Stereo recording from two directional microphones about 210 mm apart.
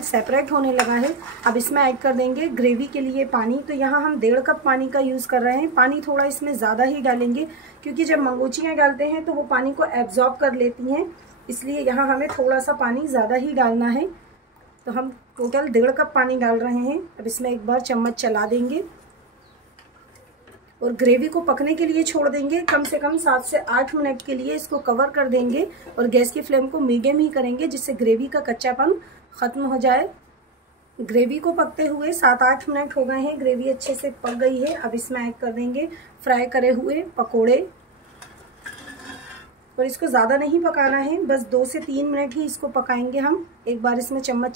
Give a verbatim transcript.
Separate होने लगा है। अब इसमें ऐड कर देंगे ग्रेवी के लिए पानी। तो यहाँ हम डेढ़ कप पानी का यूज़ कर रहे हैं। पानी थोड़ा इसमें ज़्यादा ही डालेंगे क्योंकि जब मंगोचियाँ डालते हैं तो वो पानी को एब्जॉर्ब कर लेती हैं, इसलिए यहाँ हमें थोड़ा सा पानी ज़्यादा ही डालना है। तो हम टोटल डेढ़ कप पानी डाल रहे हैं। अब इसमें एक बार चम्मच चला देंगे और ग्रेवी को पकने के लिए छोड़ देंगे। कम से कम सात से आठ मिनट के लिए इसको कवर कर देंगे और गैस की फ्लेम को मीडियम ही करेंगे जिससे ग्रेवी का कच्चापन ख़त्म हो जाए। ग्रेवी को पकते हुए सात आठ मिनट हो गए हैं, ग्रेवी अच्छे से पक गई है। अब इसमें ऐड कर देंगे फ्राई करे हुए पकोड़े और इसको ज़्यादा नहीं पकाना है, बस दो से तीन मिनट ही इसको पकाएंगे हम। एक बार इसमें चम्मच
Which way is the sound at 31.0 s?
55° right (ahead or behind).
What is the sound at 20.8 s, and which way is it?
A woman's voice, 55° right (ahead or behind).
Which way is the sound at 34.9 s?
55° right (ahead or behind).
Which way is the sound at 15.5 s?
55° right (ahead or behind).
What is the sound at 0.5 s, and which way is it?
A woman's voice, 50° right (ahead or behind).